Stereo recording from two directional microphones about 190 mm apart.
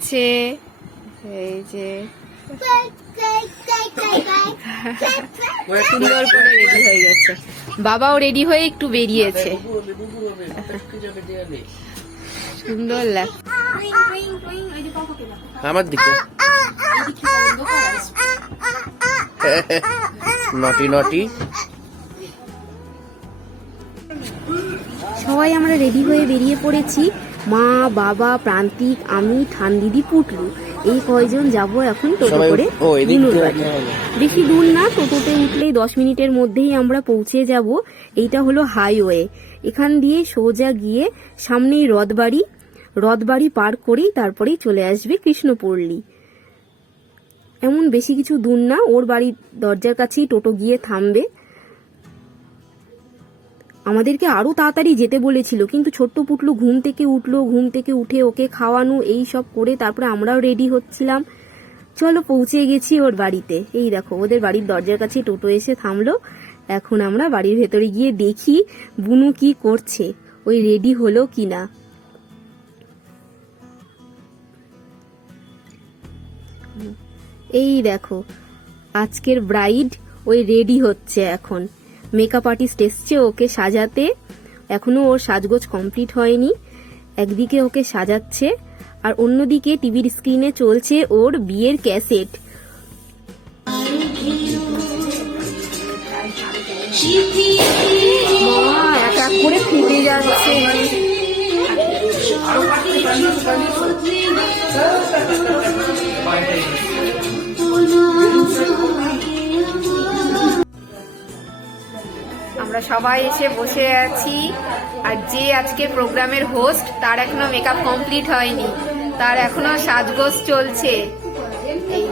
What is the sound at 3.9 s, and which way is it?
A child's voice, 70° left (ahead or behind).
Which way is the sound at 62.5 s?
10° right (ahead or behind).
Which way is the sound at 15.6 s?
Centre (ahead or behind).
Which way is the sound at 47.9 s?
15° right (ahead or behind).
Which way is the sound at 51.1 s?
15° right (ahead or behind).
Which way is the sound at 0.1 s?
5° left (ahead or behind).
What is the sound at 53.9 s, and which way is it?
Speech, 15° right (ahead or behind).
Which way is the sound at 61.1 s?
10° right (ahead or behind).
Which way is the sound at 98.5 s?
15° left (ahead or behind).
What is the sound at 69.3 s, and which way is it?
A woman's voice, 15° right (ahead or behind).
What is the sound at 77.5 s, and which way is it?
A woman's voice, 15° right (ahead or behind).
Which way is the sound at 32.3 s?
20° left (ahead or behind).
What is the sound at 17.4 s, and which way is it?
Music, 10° left (ahead or behind).